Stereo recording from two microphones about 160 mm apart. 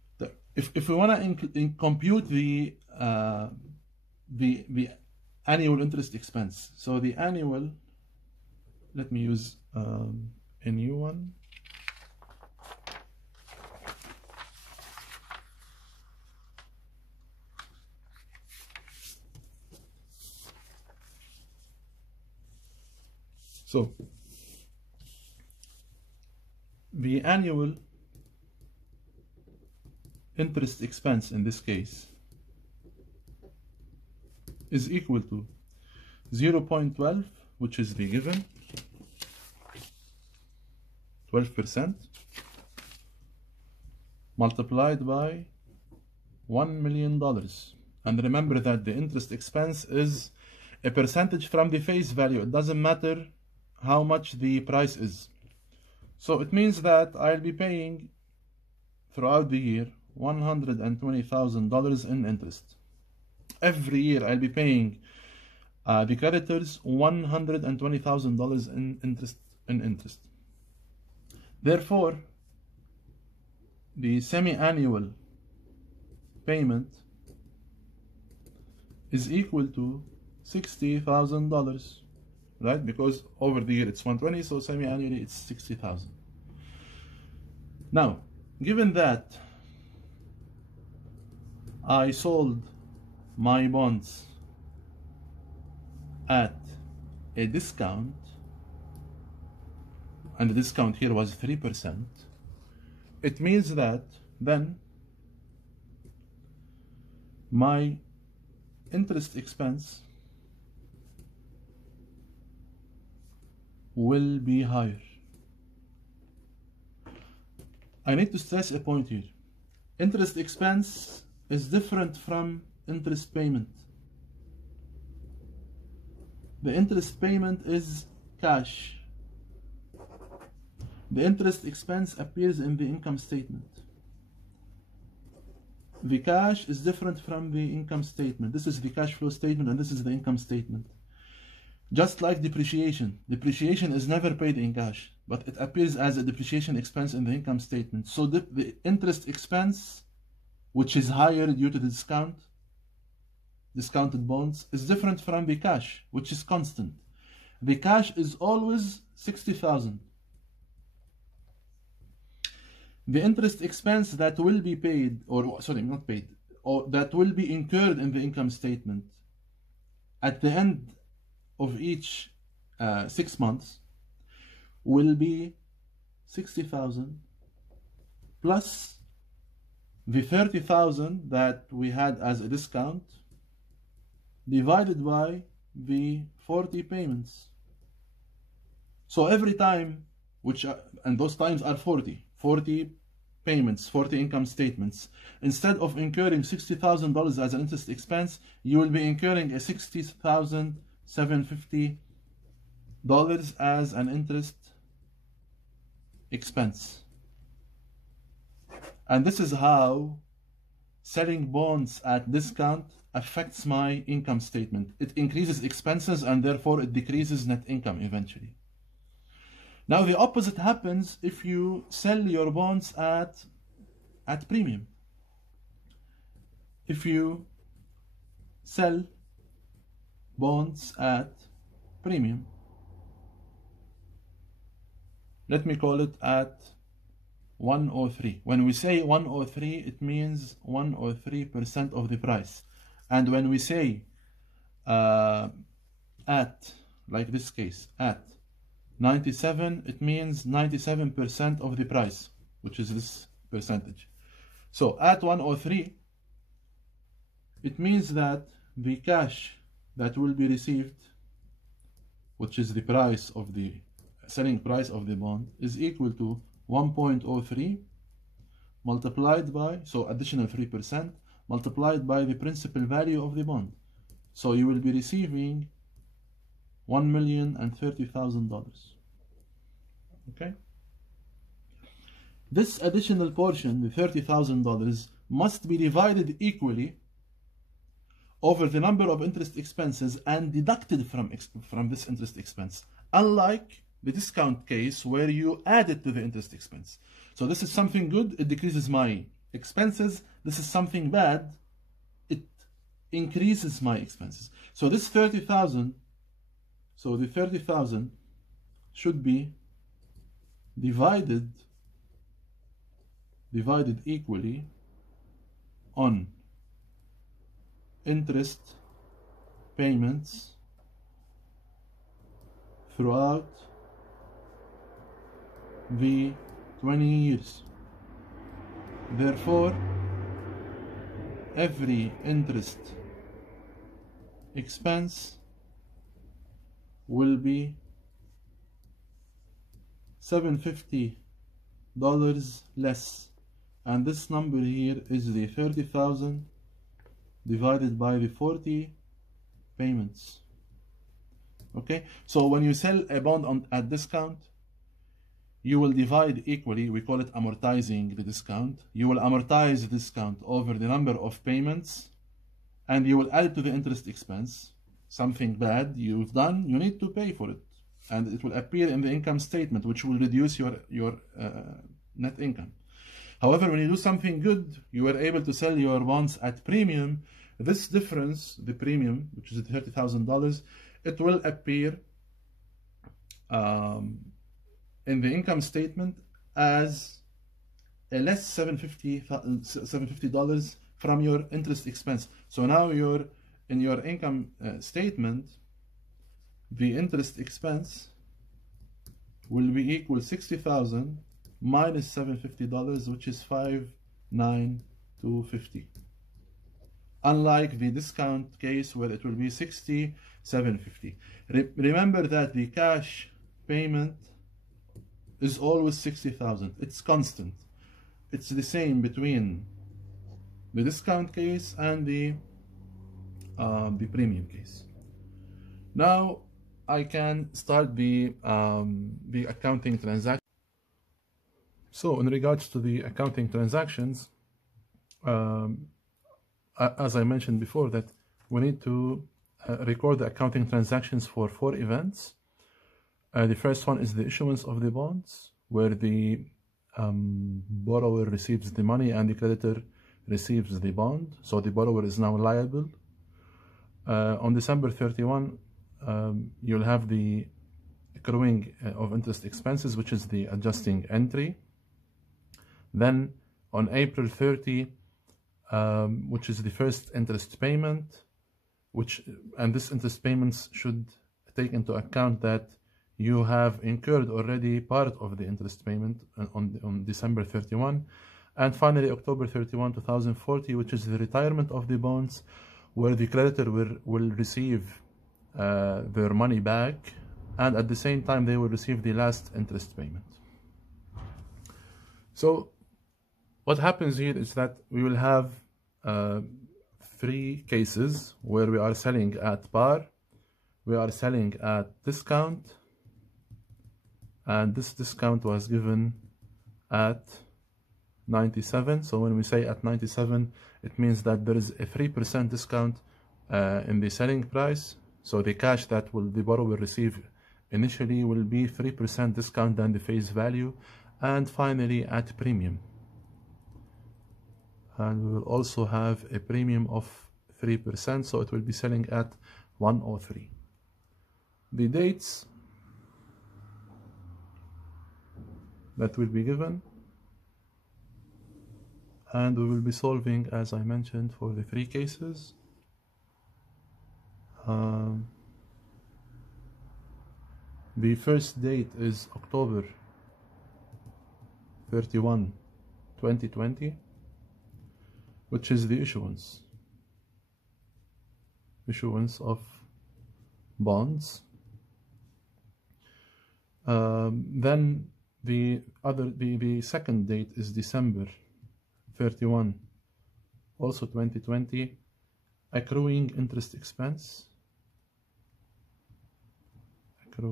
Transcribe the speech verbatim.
If if we want to compute the uh, the the annual interest expense, so the annual, let me use um, a new one. So the annual interest expense in this case is equal to zero point one two, which is the given twelve percent, multiplied by one million dollars. And remember that the interest expense is a percentage from the face value. It doesn't matter how much the price is. So it means that I'll be paying throughout the year one hundred twenty thousand dollars in interest. Every year I'll be paying uh, the creditors one hundred twenty thousand dollars in interest in interest. Therefore, the semi-annual payment is equal to sixty thousand dollars, right? Because over the year it's one hundred twenty, so semi-annually it's sixty thousand. Now, given that I sold my bonds at a discount, and the discount here was three percent, it means that then my interest expense will be higher. I need to stress a point here. Interest expense is different from interest payment. The interest payment is cash. The interest expense appears in the income statement. The cash is different from the income statement. This is the cash flow statement and this is the income statement. Just like depreciation. Depreciation is never paid in cash, but it appears as a depreciation expense in the income statement. So the, the interest expense, which is higher due to the discount, discounted bonds, is different from the cash, which is constant. The cash is always sixty thousand. The interest expense that will be paid, or sorry, not paid, or that will be incurred in the income statement at the end of each uh, six months will be sixty thousand plus the thirty thousand that we had as a discount divided by the forty payments. So every time, which are, and those times are forty, forty payments, forty income statements. Instead of incurring sixty thousand dollars as an interest expense, you will be incurring a sixty thousand seven hundred fifty dollars as an interest expense. And this is how selling bonds at discount affects my income statement. It increases expenses and therefore it decreases net income eventually. Now the opposite happens if you sell your bonds at, at premium. If you sell bonds at premium, let me call it at one oh three. When we say one oh three, it means one oh three percent of the price. And when we say uh, at, like this case, at ninety-seven, it means ninety-seven percent of the price, which is this percentage. So at one oh three, it means that the cash that will be received, which is the price of the selling price of the bond, is equal to one point oh three multiplied by, so additional three percent, multiplied by the principal value of the bond. So you will be receiving one million thirty thousand dollars. Okay? This additional portion, the thirty thousand dollars, must be divided equally over the number of interest expenses and deducted from, from this interest expense, unlike the discount case where you add it to the interest expense. So this is something good, it decreases my expenses. This is something bad, it increases my expenses. So this thirty thousand So the thirty thousand should be divided divided equally on interest payments throughout the twenty years. Therefore, every interest expense will be seven hundred fifty dollars less, and this number here is the thirty thousand divided by the forty payments. Okay, so when you sell a bond on at discount, you will divide equally, we call it amortizing the discount. You will amortize the discount over the number of payments, and you will add it to the interest expense. Something bad you've done, you need to pay for it, and it will appear in the income statement, which will reduce your, your uh, net income. However, when you do something good, you were able to sell your bonds at premium. This difference, the premium, which is thirty thousand dollars, it will appear um, in the income statement as a less seven hundred fifty dollars from your interest expense. So now you're in your income uh, statement, the interest expense will be equal sixty thousand minus seven hundred fifty dollars, which is five nine two fifty. Unlike the discount case where it will be sixty-seven fifty. Re remember that the cash payment is always sixty thousand. It's constant. It's the same between the discount case and the uh, the premium case. Now I can start the um, the accounting transaction. So in regards to the accounting transactions, um, as I mentioned before, that we need to uh, record the accounting transactions for four events. Uh, the first one is the issuance of the bonds, where the um, borrower receives the money and the creditor receives the bond. So the borrower is now liable. Uh, on December thirty-first, um, you'll have the accruing of interest expenses, which is the adjusting entry. Then on April thirtieth, um, which is the first interest payment, which and this interest payments should take into account that you have incurred already part of the interest payment on, on December thirty-first. And finally, October thirty-first, two thousand forty, which is the retirement of the bonds, where the creditor will, will receive uh, their money back, and at the same time they will receive the last interest payment. So what happens here is that we will have uh, three cases where we are selling at par, we are selling at discount, and this discount was given at ninety-seven. So when we say at ninety-seven, it means that there is a three percent discount uh, in the selling price. So the cash that will the borrower receive initially will be three percent discount than the face value. And finally at premium, and we will also have a premium of three percent, so it will be selling at one oh three. The dates that will be given, and we will be solving, as I mentioned, for the three cases. Um, the first date is October thirty-first, twenty twenty, which is the issuance issuance of bonds. Um, then the other the, the second date is December thirty-first, also twenty twenty, accruing interest expense.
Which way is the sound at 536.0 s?
20° right (ahead or behind).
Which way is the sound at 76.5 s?
40° right (ahead or behind).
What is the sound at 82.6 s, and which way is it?
Speech, 45° right (ahead or behind).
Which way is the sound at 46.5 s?
45° right (ahead or behind).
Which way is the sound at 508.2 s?
15° right (ahead or behind).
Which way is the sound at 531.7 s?
20° right (ahead or behind).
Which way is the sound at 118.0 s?
45° right (ahead or behind).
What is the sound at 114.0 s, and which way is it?
Speech, 35° right (ahead or behind).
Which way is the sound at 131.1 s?
35° right (ahead or behind).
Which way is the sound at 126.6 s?
40° right (ahead or behind).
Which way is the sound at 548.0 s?
25° right (ahead or behind).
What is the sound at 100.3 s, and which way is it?
Speech, 45° right (ahead or behind).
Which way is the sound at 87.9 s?
40° right (ahead or behind).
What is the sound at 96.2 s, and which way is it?
Speech, 45° right (ahead or behind).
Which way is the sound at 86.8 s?
45° right (ahead or behind).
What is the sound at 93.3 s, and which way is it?
Speech, 45° right (ahead or behind).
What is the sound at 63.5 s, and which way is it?
A man's voice, 50° right (ahead or behind).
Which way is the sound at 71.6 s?
35° right (ahead or behind).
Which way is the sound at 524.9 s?
Centre (ahead or behind).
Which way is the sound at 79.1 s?
40° right (ahead or behind).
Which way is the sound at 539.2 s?
15° right (ahead or behind).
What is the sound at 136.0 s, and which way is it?
A man's voice, 40° right (ahead or behind).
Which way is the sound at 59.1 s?
45° right (ahead or behind).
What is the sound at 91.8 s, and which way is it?
Speech, 45° right (ahead or behind).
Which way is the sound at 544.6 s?
20° right (ahead or behind).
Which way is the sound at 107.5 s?
40° right (ahead or behind).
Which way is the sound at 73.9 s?
35° right (ahead or behind).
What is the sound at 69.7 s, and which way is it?
Speech, 55° right (ahead or behind).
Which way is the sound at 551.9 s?
20° right (ahead or behind).